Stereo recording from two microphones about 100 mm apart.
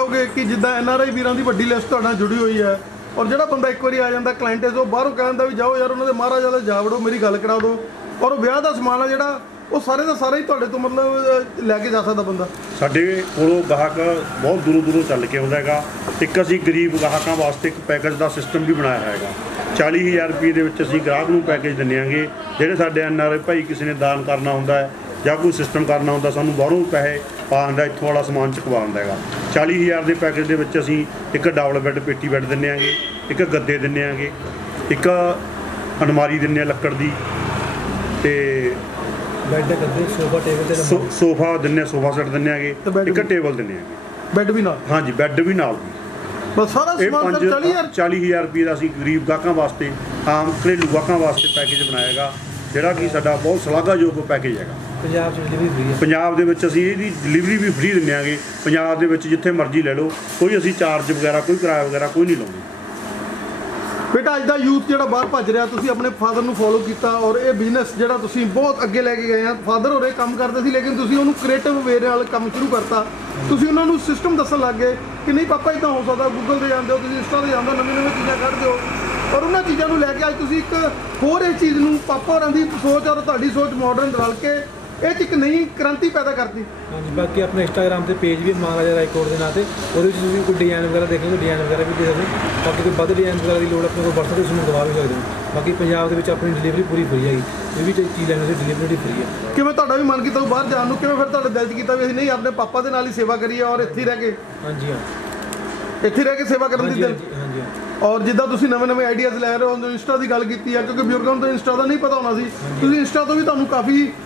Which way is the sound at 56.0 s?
5° right (ahead or behind).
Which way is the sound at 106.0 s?
40° left (ahead or behind).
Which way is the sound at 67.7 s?
55° left (ahead or behind).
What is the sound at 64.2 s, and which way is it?
A man's voice, 40° left (ahead or behind).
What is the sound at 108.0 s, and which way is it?
A man's voice, 40° left (ahead or behind).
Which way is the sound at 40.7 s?
5° right (ahead or behind).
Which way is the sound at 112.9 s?
45° left (ahead or behind).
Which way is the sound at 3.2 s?
35° left (ahead or behind).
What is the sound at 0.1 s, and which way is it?
A man's voice, 25° left (ahead or behind).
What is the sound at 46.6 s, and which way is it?
A man's voice, 30° left (ahead or behind).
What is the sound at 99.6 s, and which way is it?
A man's voice, 40° left (ahead or behind).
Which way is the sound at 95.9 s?
20° left (ahead or behind).